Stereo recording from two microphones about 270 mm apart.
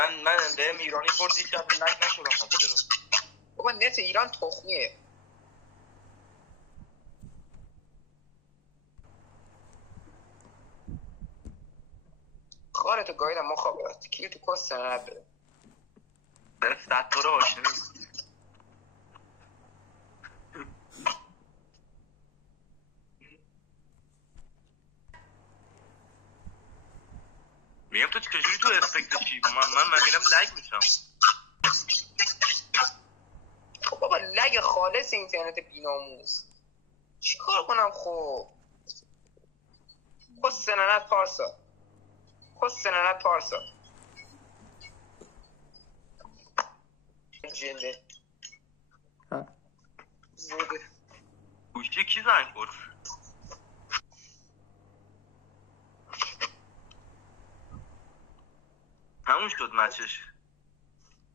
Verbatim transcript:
من من بهم ایرانی پرسید شب لک نشدم چرا بابا نت ایران تخمیه خارتو گایدم مخابرات کیو تو کست نبره برفتت تو رو باشه میگم تو چجوری تو افکت چی؟ من من من میرم لگ میشم خب بابا لگ خالص اینترنت بیناموز چی کار کنم خب خود سننت پارسا خود سننت پارسا جنده زوده گوشتی کی زنگ خورد؟ همون شد مچش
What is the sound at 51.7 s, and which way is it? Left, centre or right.
A woman's voice, centre.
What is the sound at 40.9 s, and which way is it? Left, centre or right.
A man's voice, centre.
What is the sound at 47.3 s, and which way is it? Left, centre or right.
Speech, centre.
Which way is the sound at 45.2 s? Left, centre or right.
Left.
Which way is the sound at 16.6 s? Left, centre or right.
Centre.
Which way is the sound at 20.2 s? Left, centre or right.
Centre.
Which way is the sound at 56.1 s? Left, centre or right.
Centre.